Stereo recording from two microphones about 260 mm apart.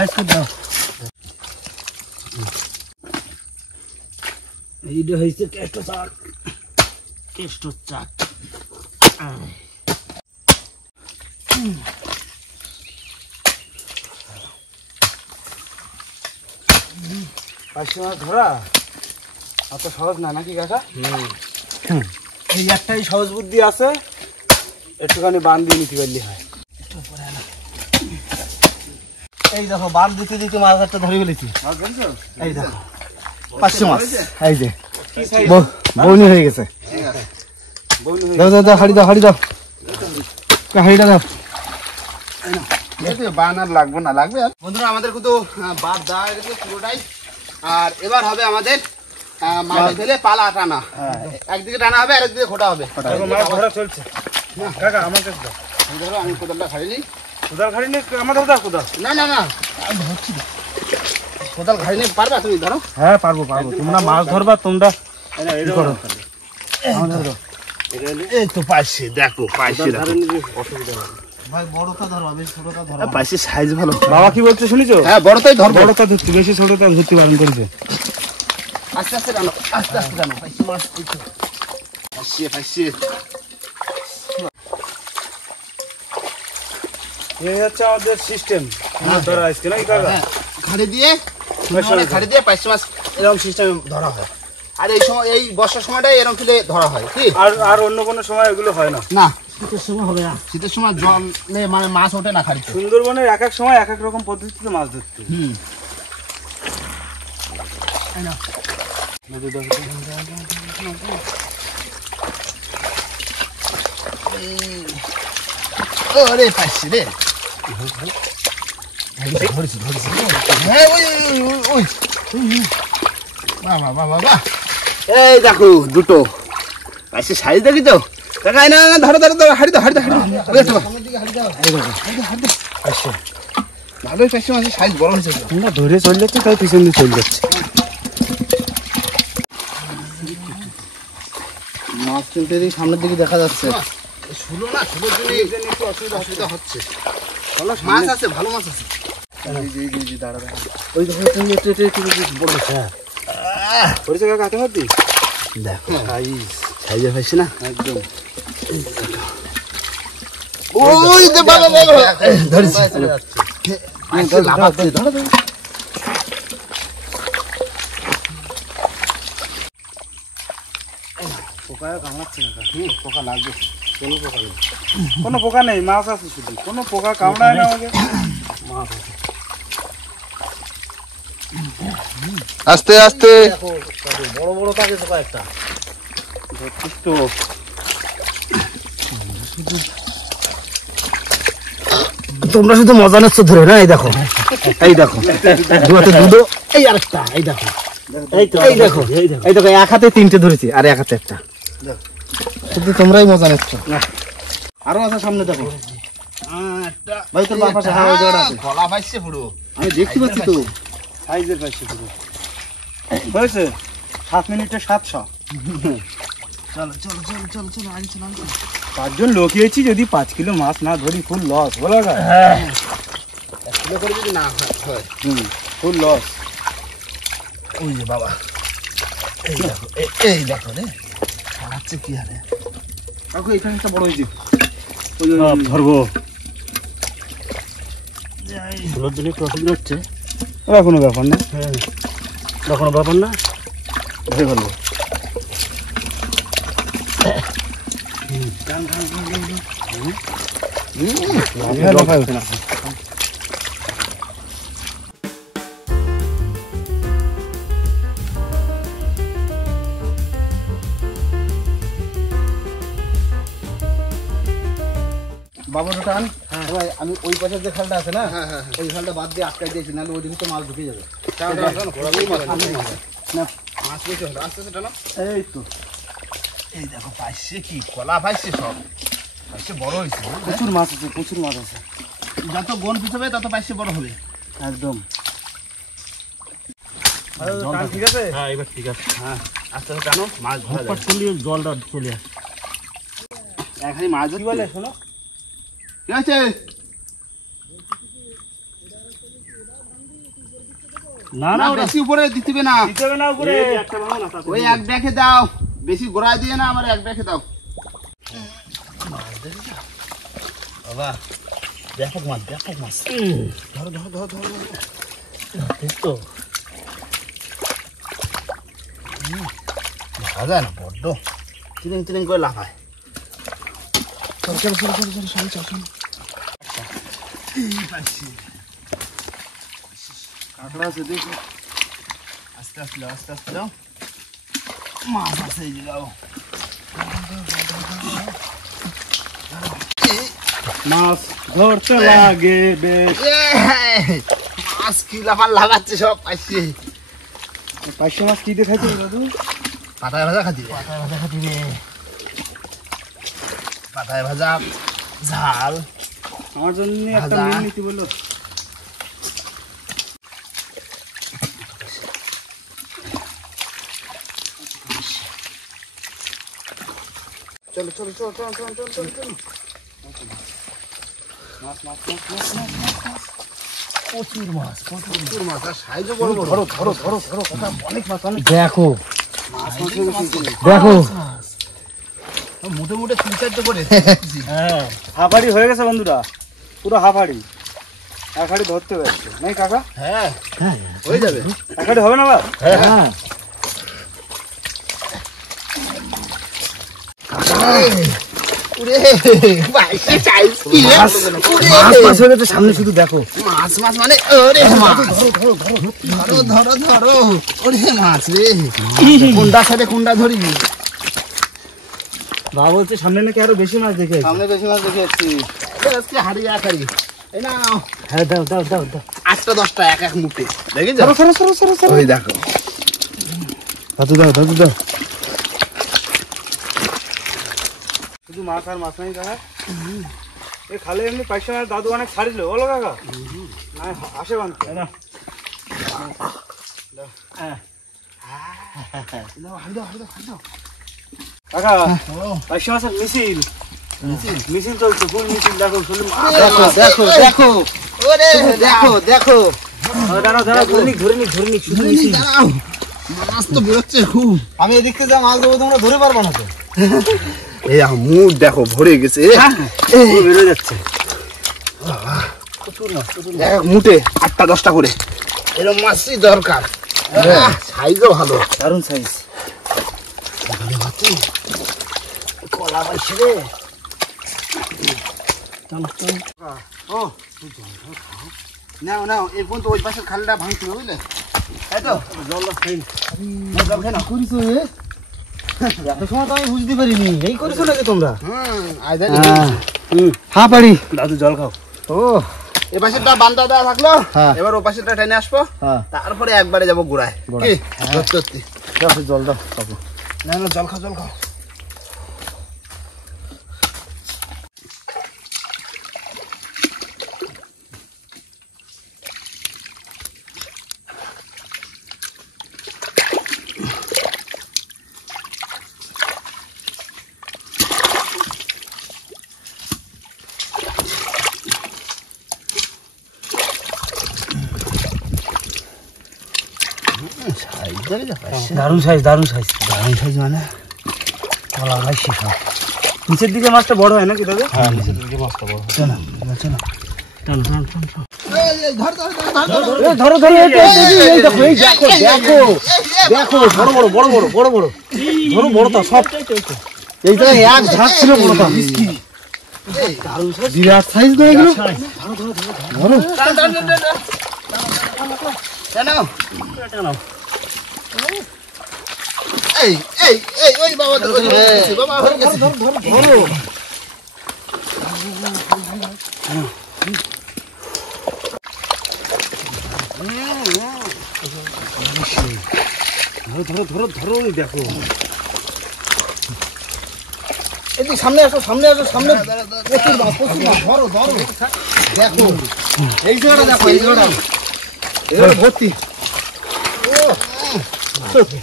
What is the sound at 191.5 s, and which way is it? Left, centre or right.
Splash, left.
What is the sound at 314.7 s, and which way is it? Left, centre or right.
Speech, centre.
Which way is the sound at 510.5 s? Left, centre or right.
Left.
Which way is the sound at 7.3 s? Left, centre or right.
Centre.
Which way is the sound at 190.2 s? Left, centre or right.
Left.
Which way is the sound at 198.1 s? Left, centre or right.
Centre.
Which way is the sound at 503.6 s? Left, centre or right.
Centre.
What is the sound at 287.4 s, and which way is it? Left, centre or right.
Speech, centre.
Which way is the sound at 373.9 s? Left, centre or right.
Centre.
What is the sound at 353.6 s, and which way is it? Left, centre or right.
Speech, centre.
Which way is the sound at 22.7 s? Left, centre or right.
Left.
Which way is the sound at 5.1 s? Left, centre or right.
Centre.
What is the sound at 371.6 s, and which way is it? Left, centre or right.
Speech, centre.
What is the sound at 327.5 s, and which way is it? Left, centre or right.
Speech, centre.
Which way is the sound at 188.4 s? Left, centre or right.
Left.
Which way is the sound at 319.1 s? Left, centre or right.
Centre.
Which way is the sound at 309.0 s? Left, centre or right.
Centre.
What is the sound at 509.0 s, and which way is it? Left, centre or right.
Rowboat, left.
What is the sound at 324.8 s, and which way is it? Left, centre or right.
Speech, centre.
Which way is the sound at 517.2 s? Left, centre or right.
Centre.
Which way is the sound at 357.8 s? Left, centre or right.
Right.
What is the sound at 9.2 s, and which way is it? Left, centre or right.
Speech, centre.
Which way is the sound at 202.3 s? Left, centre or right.
Centre.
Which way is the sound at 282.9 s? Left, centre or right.
Centre.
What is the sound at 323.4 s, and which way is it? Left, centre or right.
Liquid, centre.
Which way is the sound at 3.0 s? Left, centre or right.
Centre.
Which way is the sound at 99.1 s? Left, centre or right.
Centre.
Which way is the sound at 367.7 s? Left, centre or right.
Centre.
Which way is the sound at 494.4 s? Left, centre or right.
Centre.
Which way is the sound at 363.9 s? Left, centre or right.
Centre.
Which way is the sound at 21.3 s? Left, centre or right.
Centre.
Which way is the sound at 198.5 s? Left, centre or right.
Centre.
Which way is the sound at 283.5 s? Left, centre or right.
Centre.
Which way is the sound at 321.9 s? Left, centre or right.
Centre.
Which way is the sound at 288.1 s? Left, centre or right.
Centre.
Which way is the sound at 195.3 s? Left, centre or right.
Left.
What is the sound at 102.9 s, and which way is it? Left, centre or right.
Speech, centre.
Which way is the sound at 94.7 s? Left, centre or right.
Centre.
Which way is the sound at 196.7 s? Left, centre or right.
Centre.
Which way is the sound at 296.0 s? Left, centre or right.
Centre.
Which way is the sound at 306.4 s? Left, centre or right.
Centre.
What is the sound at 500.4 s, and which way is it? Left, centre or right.
Speech, centre.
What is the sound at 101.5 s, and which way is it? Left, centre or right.
Speech, left.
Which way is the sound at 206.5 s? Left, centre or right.
Centre.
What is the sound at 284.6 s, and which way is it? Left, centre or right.
Speech, centre.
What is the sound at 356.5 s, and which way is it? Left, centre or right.
Speech, right.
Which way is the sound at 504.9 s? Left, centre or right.
Left.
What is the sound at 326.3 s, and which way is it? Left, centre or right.
Boat, centre.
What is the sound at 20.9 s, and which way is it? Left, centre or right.
Speech, left.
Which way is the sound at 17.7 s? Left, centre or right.
Centre.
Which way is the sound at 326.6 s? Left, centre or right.
Centre.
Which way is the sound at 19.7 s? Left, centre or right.
Left.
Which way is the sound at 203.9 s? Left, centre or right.
Centre.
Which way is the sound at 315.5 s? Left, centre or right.
Centre.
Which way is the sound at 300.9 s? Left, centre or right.
Centre.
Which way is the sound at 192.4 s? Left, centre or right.
Centre.